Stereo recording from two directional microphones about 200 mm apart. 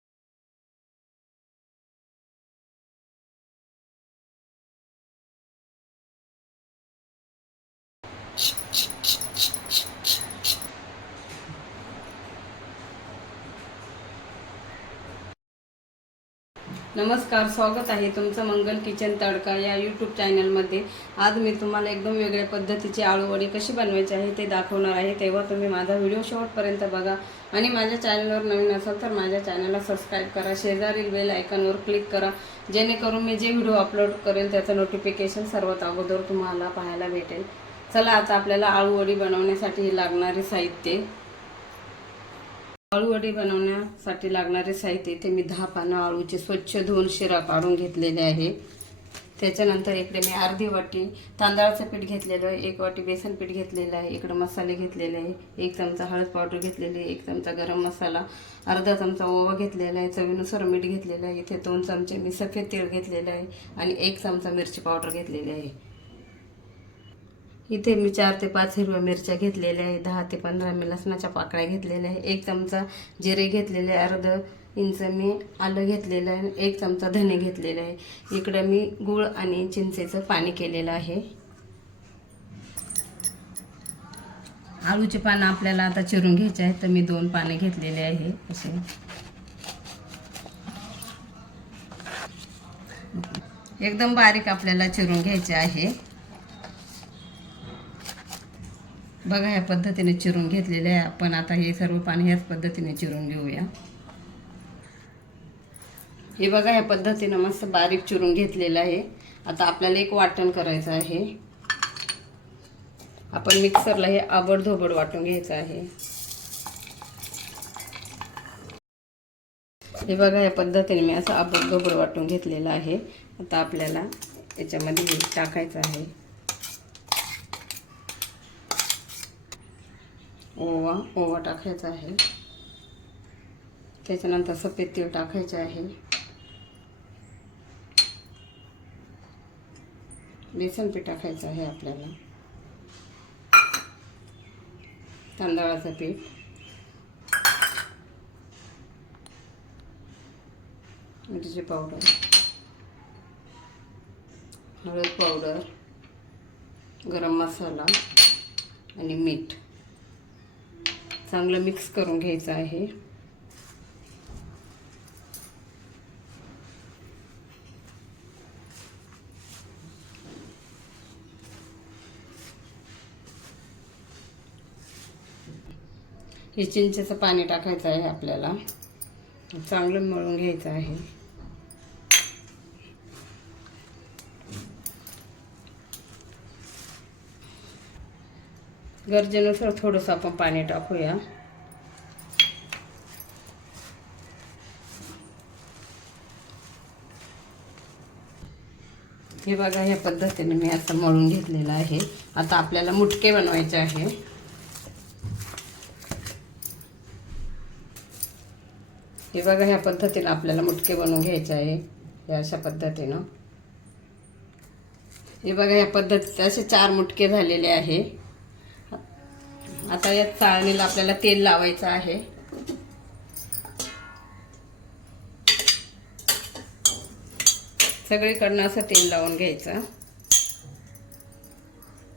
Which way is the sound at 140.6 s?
45° left (ahead or behind).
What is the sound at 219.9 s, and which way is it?
Speech, 45° left (ahead or behind).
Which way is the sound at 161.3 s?
45° left (ahead or behind).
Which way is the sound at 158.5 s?
40° left (ahead or behind).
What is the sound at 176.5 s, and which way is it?
A woman's voice, 45° left (ahead or behind).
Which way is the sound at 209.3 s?
40° left (ahead or behind).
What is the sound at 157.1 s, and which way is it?
Speech, 45° left (ahead or behind).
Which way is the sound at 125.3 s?
50° left (ahead or behind).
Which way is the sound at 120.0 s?
40° left (ahead or behind).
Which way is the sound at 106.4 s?
40° left (ahead or behind).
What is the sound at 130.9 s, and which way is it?
A woman's voice, 50° left (ahead or behind).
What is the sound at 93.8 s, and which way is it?
Speech, 45° right (ahead or behind).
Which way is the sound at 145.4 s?
40° left (ahead or behind).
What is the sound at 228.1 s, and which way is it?
Speech, 45° left (ahead or behind).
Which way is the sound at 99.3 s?
50° right (ahead or behind).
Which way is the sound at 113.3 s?
40° left (ahead or behind).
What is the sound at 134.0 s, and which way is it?
A woman's voice, 40° left (ahead or behind).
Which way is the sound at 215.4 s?
40° left (ahead or behind).